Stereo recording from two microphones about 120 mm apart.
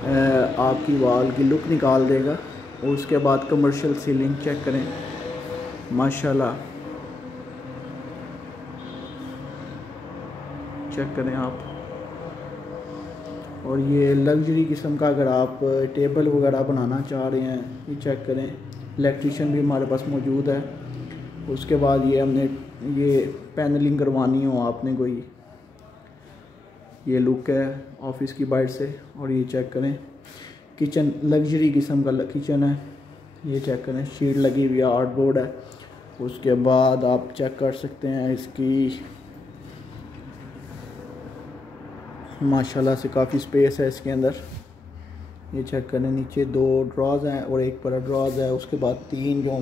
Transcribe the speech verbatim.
आपकी वाल की लुक निकाल देगा। और उसके बाद कमर्शियल सीलिंग चेक करें, माशाल्लाह चेक करें आप। और ये लग्जरी किस्म का अगर आप टेबल वगैरह बनाना चाह रहे हैं, ये चेक करें, इलेक्ट्रीशियन भी हमारे पास मौजूद है। उसके बाद ये हमने ये पैनलिंग करवानी हो आपने कोई, ये लुक है ऑफिस की बाइट से। और ये चेक करें, किचन लग्जरी किस्म का किचन है, ये चेक करें, शीट लगी हुई है, आर्टबोर्ड है। उसके बाद आप चेक कर सकते हैं इसकी माशाल्लाह से काफ़ी स्पेस है इसके अंदर। ये चेक करें, नीचे दो ड्रॉज हैं और एक बड़ा ड्रॉज है। उसके बाद तीन जो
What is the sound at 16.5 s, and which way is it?
Speech, 35° left (ahead or behind).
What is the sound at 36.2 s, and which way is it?
Speech, 40° left (ahead or behind).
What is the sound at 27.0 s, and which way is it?
Speech, 25° left (ahead or behind).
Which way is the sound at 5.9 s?
20° left (ahead or behind).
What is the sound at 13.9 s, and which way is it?
Speech, 25° left (ahead or behind).